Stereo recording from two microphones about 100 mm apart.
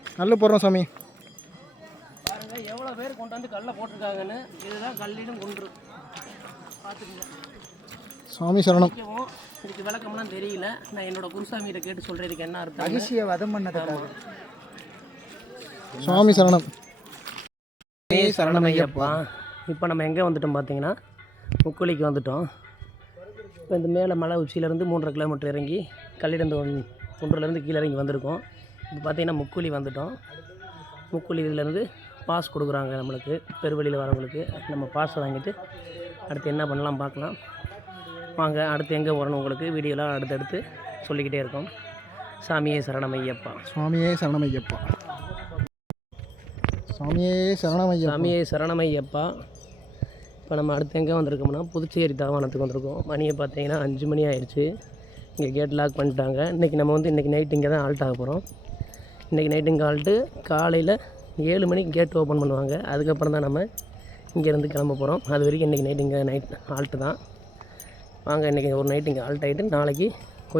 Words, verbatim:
கல் போடுறோம் சாமி. பாருங்க எவ்வளோ பேர் கொண்டாந்து கல்லை போட்டிருக்காங்கன்னு. இதுதான் கல்லிடும் குன்று. பார்த்துக்கோங்க சுவாமி சரணம். இதுக்கு விளக்கம்லாம் தெரியல. நான் என்னோட குருசாமிகிட்ட கேட்டு சொல்கிறதுக்கு என்ன அர்த்தம். அதிசய வதம் பண்ணதுக்காக. சுவாமி சரணம். சரணம் ஐயப்பா. இப்போ நம்ம எங்கே வந்துட்டோம் பார்த்தீங்கன்னா முக்குளிக்கு வந்துட்டோம். இப்போ இந்த மேலே மலை உச்சியிலேருந்து மூன்றரை கிலோமீட்டர் இறங்கி கல்லிடந்தோன் குன்றிலேருந்து கீழே இறங்கி வந்திருக்கோம். இப்போ பார்த்தீங்கன்னா முக்குழி வந்துட்டோம். முக்குழி இதுலேருந்து பாஸ் கொடுக்குறாங்க நம்மளுக்கு, பெருவழியில் வரவங்களுக்கு. நம்ம பாஸை வாங்கிட்டு அடுத்து என்ன பண்ணலாம் பார்க்கலாம் வாங்க. அடுத்து எங்கே வரணும் உங்களுக்கு வீடியோலாம் அடுத்தடுத்து சொல்லிக்கிட்டே இருக்கோம். சாமியே சரணமையப்பா. சுவாமியே சரணமையப்பா. சாமியே சரணமையா. சாமியே சரணமையப்பா. இப்போ நம்ம அடுத்து எங்கே வந்திருக்கோம்னா புதுச்சேரி தாவானத்துக்கு வந்திருக்கோம். மணியை பார்த்தீங்கன்னா அஞ்சு மணி ஆயிடுச்சு. இங்கே கேட் லாக் பண்ணிட்டாங்க. இன்றைக்கி நம்ம வந்து இன்றைக்கி நைட்டு இங்கே தான் ஆல்ட் ஆக போகிறோம். இன்றைக்கி நைட்டு இங்கே ஆல்ட்டு காலையில் ஏழு மணிக்கு கேட் ஓப்பன் பண்ணுவாங்க. அதுக்கப்புறம் தான் நம்ம இங்கேருந்து கிளம்ப போகிறோம். அது வரைக்கும் இன்றைக்கி நைட்டு இங்கே நைட் ஆல்ட்டு தான். வாங்க இன்றைக்கி ஒரு நைட்டு இங்கே ஆல்ட் ஆகிட்டு நாளைக்கு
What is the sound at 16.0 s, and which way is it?
Speech, 50° left (ahead or behind).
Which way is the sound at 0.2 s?
20° left (ahead or behind).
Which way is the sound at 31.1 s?
20° left (ahead or behind).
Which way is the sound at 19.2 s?
25° left (ahead or behind).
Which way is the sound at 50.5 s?
45° left (ahead or behind).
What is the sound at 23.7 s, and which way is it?
Speech, 20° left (ahead or behind).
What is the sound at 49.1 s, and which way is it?
Speech, 60° left (ahead or behind).